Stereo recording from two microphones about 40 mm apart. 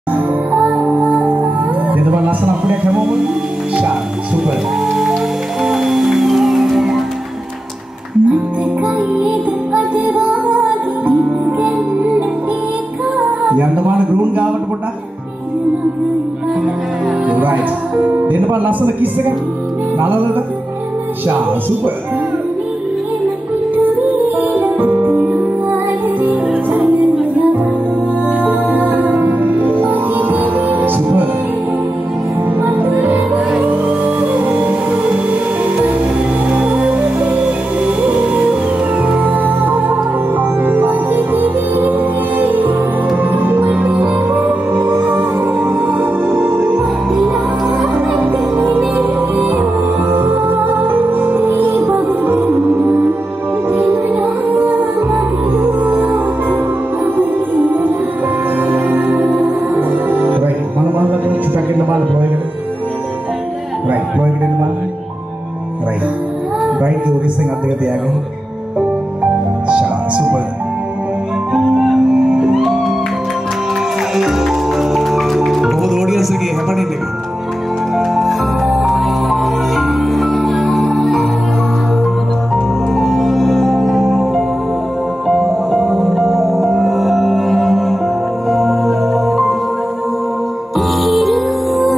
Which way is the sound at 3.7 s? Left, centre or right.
Right.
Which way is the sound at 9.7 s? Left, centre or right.
Right.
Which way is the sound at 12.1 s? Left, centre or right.
Right.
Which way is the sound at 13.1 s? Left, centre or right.
Right.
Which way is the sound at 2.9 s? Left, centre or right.
Right.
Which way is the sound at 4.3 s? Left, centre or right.
Centre.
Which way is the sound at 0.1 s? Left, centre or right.
Right.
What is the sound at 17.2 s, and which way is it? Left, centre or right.
Speech, right.